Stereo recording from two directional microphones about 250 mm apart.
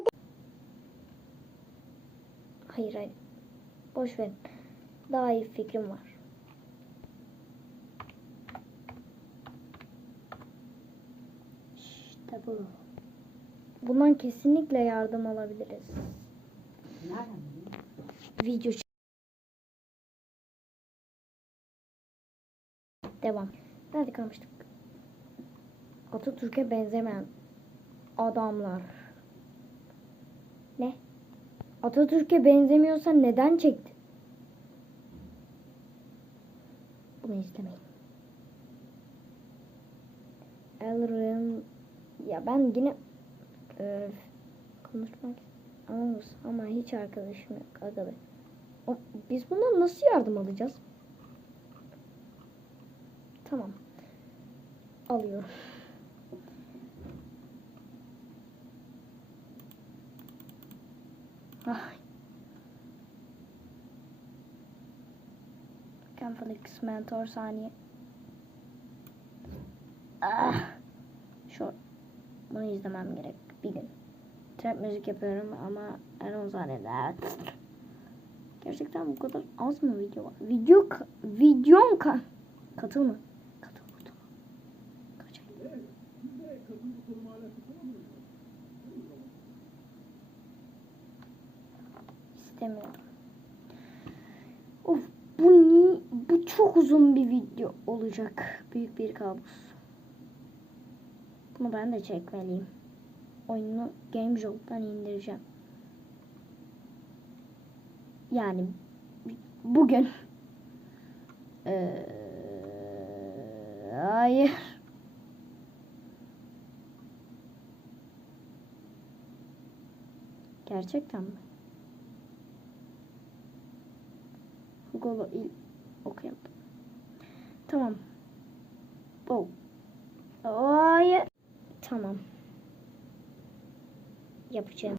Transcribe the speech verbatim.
Hayır hayır. Boş verin. Daha iyi fikrim var. İşte bu. Bundan kesinlikle yardım alabiliriz. Nereden? Video devam. Nerede kalmıştık? Atatürk'e benzemeyen adamlar. Ne? Atatürk'e benzemiyorsa neden çekti? Bunu izlemeyin. Elrin, ya ben yine öf, konuşmak istiyorum ama hiç arkadaşım yok. Agabe. O, biz bundan nasıl yardım alacağız? Tamam. Alıyorum. Ay. Camphelix mentor saniye. Ah. Şu. Bunu izlemem gerek bir gün. Trap müzik yapıyorum ama en on saniyede. Gerçekten bu kadar az mı video var? Video ka videom ka katıl mı? Katıl katıl. Kaç ay? İstemiyorum. Of, bu ni bu çok uzun bir video olacak. Büyük bir kabus. Bunu ben de çekmeliyim. Oyunu GameJoy'dan indireceğim. Yani bugün ee, hayır. Gerçekten mi? Hugo'lu il okuyalım. Tamam. Oh. Hayır. Tamam. Yapacağım.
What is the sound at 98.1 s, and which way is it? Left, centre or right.
A woman's voice, centre.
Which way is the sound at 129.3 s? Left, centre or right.
Centre.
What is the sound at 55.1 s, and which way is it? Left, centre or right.
Speech, centre.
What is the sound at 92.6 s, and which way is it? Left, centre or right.
A woman's voice, centre.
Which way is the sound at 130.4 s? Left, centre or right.
Centre.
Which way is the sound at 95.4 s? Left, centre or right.
Centre.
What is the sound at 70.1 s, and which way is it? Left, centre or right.
A woman's voice, centre.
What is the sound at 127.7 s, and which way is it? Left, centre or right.
Speech, centre.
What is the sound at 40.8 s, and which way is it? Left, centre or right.
Speech, centre.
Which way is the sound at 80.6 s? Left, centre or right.
Centre.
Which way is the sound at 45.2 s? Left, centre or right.
Centre.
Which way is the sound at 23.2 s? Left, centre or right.
Centre.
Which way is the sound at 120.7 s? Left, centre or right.
Centre.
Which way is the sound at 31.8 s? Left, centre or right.
Centre.